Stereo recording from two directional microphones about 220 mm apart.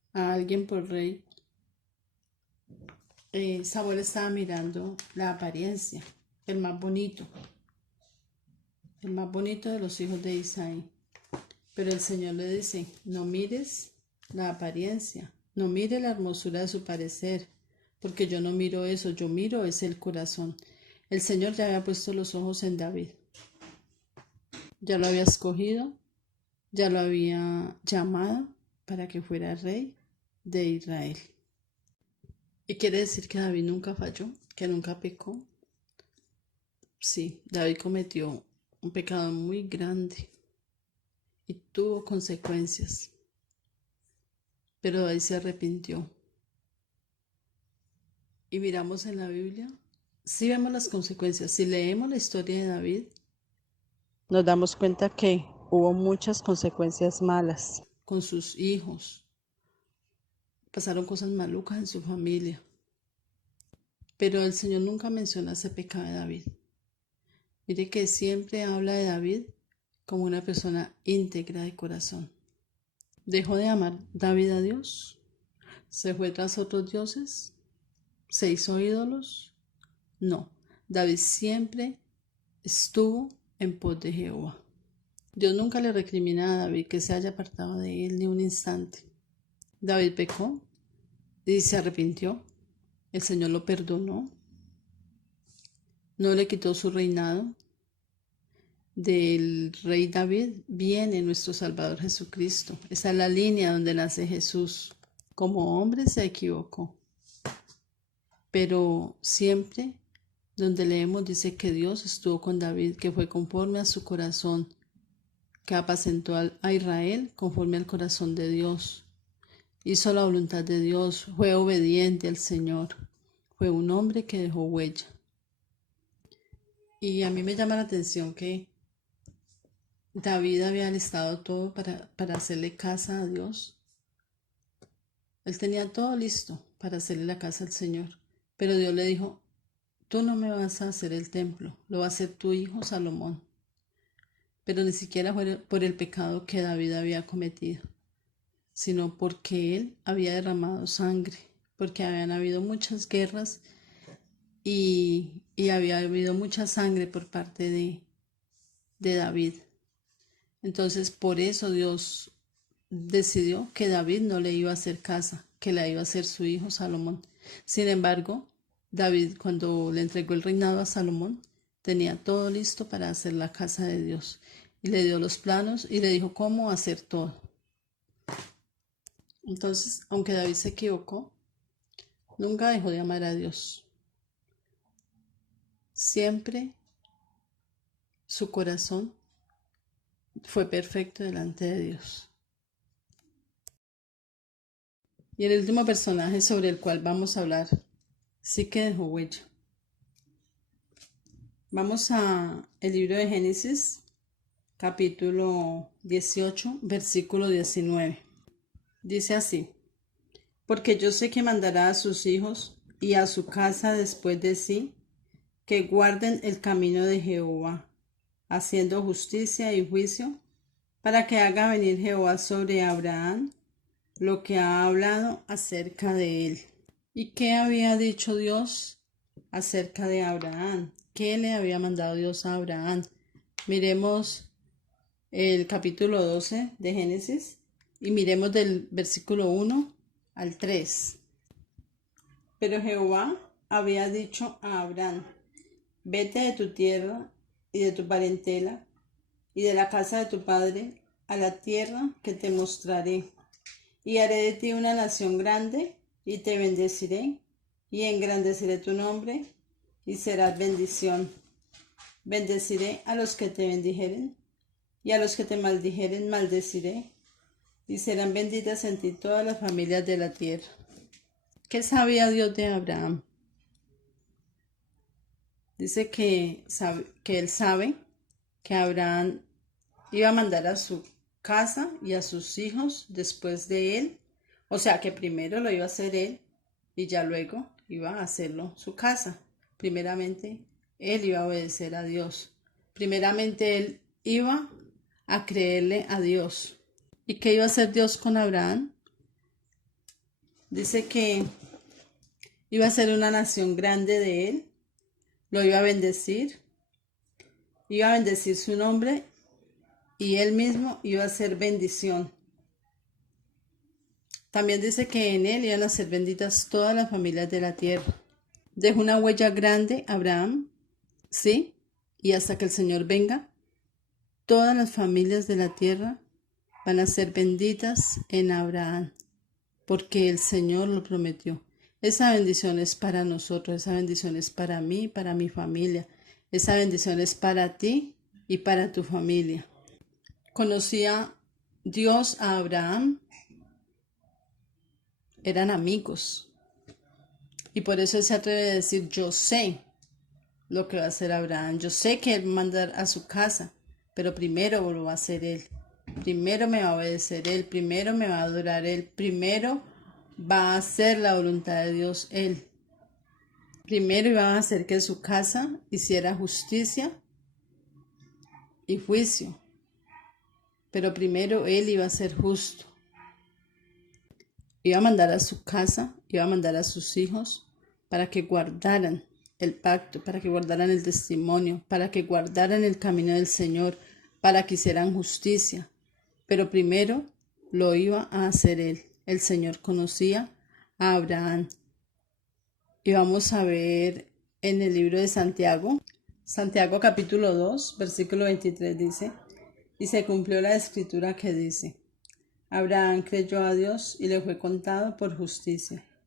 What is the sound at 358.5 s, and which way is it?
Speech, 45° left (ahead or behind).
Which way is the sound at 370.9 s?
40° left (ahead or behind).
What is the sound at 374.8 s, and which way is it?
Speech, 40° left (ahead or behind).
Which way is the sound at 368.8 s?
40° left (ahead or behind).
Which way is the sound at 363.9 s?
40° left (ahead or behind).